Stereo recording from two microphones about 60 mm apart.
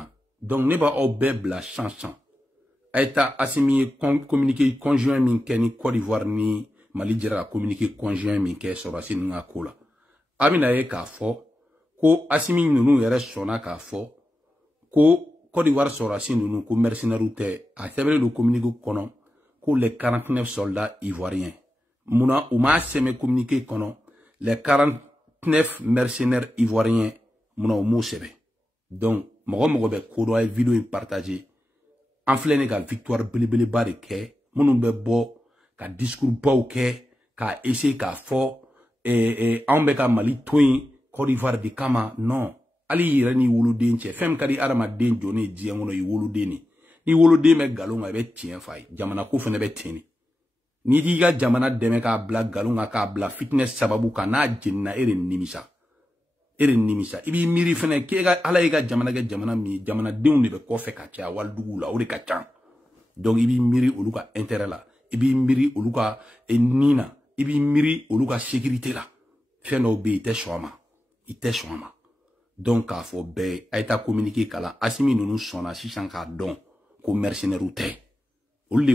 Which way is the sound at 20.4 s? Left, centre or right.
Right.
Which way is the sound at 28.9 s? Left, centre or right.
Right.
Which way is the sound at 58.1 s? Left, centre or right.
Centre.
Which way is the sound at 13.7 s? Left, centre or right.
Right.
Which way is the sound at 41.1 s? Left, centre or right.
Right.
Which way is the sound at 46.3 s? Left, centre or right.
Right.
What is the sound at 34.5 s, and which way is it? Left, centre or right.
Speech, right.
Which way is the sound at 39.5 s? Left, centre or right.
Right.